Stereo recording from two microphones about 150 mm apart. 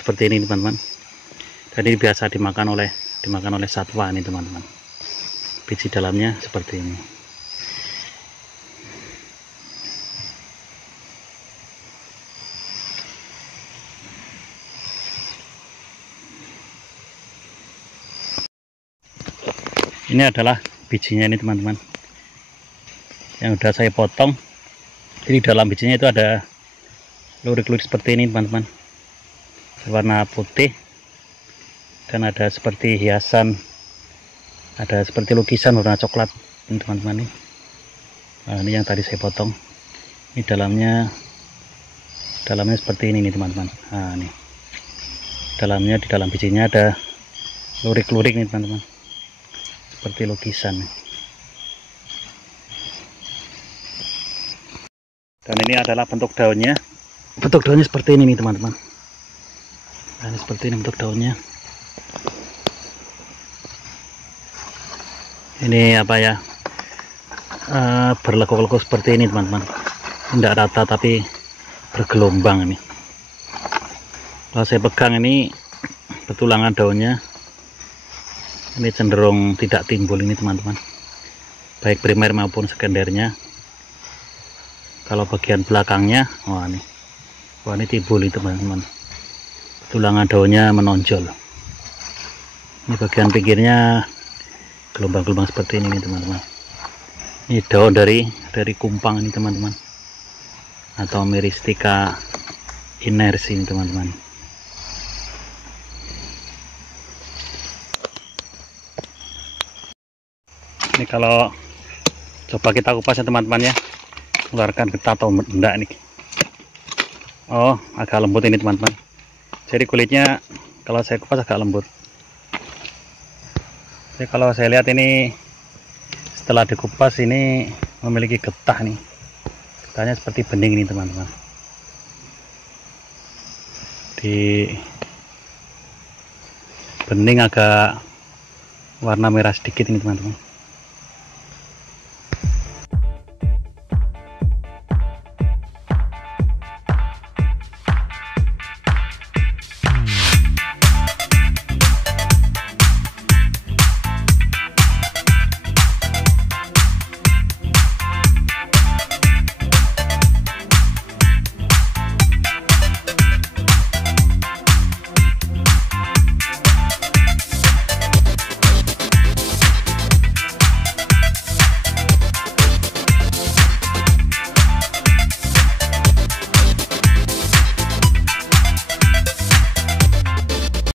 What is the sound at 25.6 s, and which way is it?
Speech, 5° right (ahead or behind).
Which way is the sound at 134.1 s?
15° left (ahead or behind).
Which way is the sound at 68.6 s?
15° left (ahead or behind).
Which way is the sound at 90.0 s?
15° left (ahead or behind).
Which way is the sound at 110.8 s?
10° left (ahead or behind).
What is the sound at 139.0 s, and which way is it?
Speech, 10° left (ahead or behind).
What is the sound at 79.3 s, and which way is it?
Speech, 10° right (ahead or behind).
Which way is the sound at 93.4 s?
15° right (ahead or behind).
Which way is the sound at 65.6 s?
15° right (ahead or behind).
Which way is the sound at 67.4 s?
Centre (ahead or behind).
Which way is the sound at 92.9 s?
5° right (ahead or behind).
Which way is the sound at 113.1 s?
10° left (ahead or behind).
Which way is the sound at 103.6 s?
Centre (ahead or behind).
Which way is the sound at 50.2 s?
Centre (ahead or behind).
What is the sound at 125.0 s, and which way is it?
Speech, 10° left (ahead or behind).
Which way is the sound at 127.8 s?
Centre (ahead or behind).